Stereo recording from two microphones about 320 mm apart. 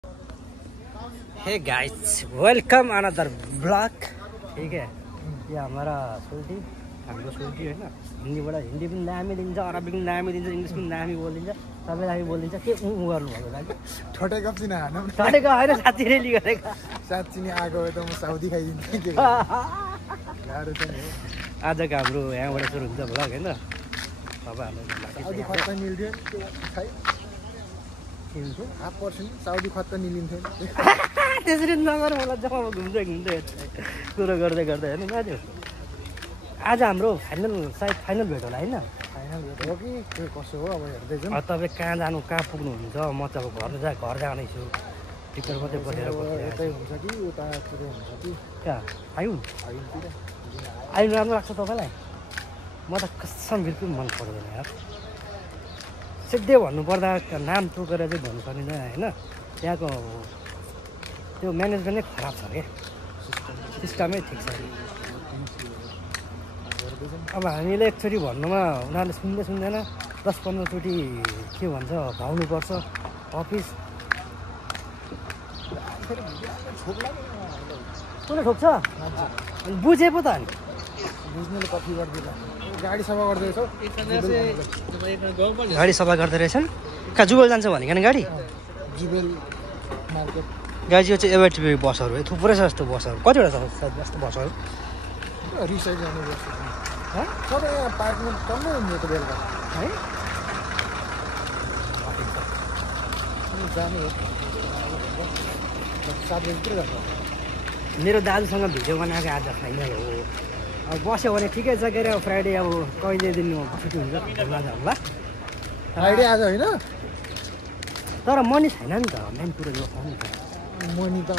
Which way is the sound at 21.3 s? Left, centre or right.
Centre.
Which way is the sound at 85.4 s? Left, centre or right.
Right.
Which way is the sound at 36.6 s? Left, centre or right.
Centre.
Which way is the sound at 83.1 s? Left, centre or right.
Centre.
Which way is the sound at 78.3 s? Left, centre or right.
Centre.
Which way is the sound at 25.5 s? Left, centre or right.
Centre.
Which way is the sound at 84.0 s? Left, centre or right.
Left.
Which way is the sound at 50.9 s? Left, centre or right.
Centre.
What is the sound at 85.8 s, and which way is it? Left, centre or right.
Speech, centre.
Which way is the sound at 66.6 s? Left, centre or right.
Centre.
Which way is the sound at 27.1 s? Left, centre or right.
Centre.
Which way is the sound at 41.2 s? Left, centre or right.
Centre.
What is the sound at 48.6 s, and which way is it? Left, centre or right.
Speech, centre.